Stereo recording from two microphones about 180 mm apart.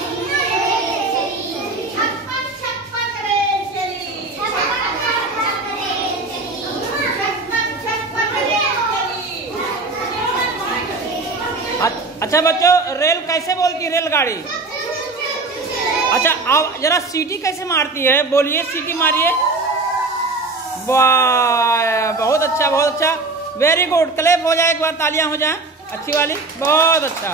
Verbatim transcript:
अच्छा बच्चों, रेल कैसे बोलती है रेलगाड़ी? अच्छा आप जरा सीटी कैसे मारती है, बोलिए सीटी मारिए। वाह बहुत अच्छा बहुत अच्छा, वेरी गुड। क्लैप हो जाए एक बार, तालियां हो जाए अच्छी वाली, बहुत अच्छा।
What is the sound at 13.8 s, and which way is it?
Children playing, 15° left (ahead or behind).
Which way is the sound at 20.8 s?
15° left (ahead or behind).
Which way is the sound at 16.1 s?
10° left (ahead or behind).